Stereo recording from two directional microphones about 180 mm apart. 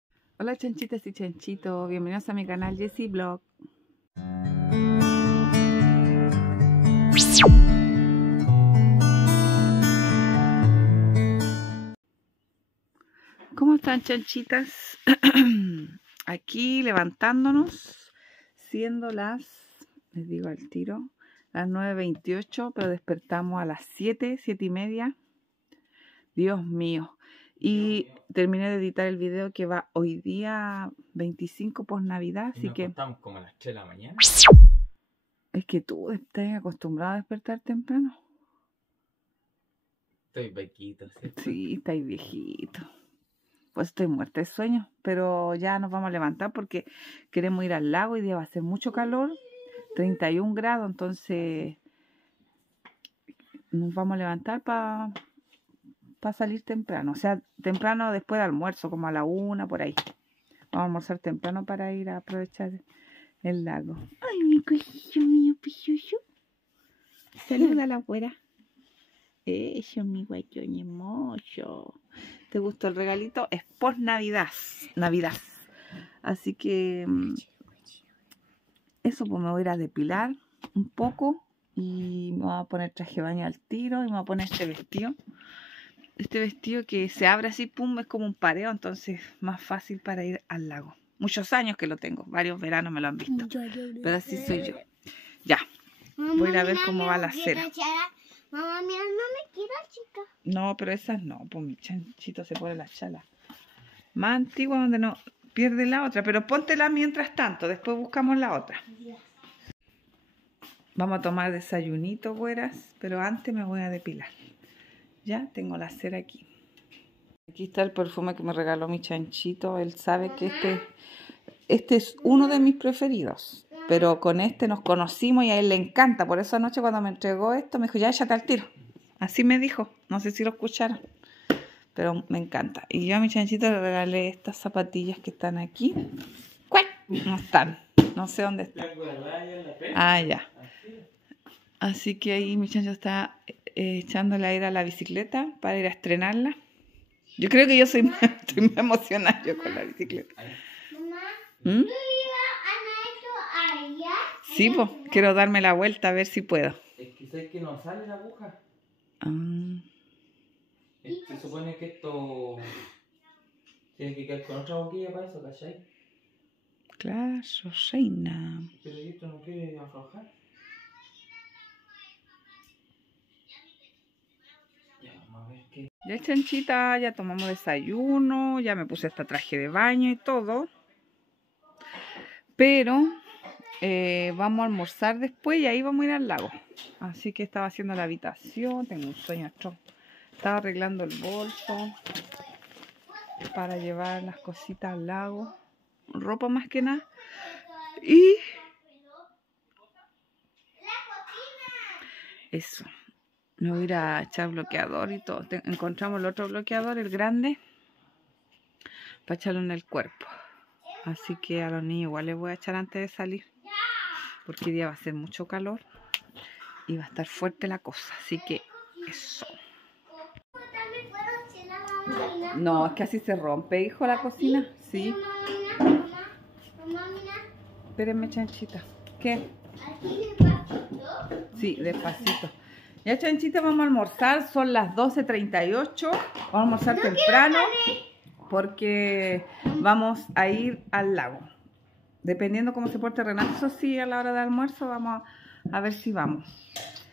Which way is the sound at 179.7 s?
Centre (ahead or behind).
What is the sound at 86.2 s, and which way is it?
Speech, 10° left (ahead or behind).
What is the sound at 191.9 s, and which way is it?
Speech, 25° right (ahead or behind).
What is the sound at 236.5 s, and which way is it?
Speech, 20° left (ahead or behind).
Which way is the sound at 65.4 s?
20° left (ahead or behind).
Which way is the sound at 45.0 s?
15° right (ahead or behind).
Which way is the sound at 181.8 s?
Centre (ahead or behind).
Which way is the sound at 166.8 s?
20° right (ahead or behind).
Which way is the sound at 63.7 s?
5° left (ahead or behind).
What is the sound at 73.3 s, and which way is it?
Speech, 10° left (ahead or behind).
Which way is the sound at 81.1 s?
20° right (ahead or behind).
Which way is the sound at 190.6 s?
15° left (ahead or behind).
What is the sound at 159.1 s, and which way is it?
Speech, 15° right (ahead or behind).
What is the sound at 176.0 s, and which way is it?
Speech, 5° right (ahead or behind).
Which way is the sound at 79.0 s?
5° right (ahead or behind).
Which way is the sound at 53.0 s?
10° right (ahead or behind).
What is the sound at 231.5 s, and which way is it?
Speech, 5° left (ahead or behind).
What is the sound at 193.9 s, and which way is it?
A woman's voice, 5° right (ahead or behind).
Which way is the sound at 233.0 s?
5° left (ahead or behind).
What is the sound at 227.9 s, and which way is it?
Speech, 10° left (ahead or behind).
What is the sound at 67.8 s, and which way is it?
Speech, 20° left (ahead or behind).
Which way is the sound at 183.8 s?
5° right (ahead or behind).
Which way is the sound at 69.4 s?
20° left (ahead or behind).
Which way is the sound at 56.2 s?
15° right (ahead or behind).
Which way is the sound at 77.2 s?
55° right (ahead or behind).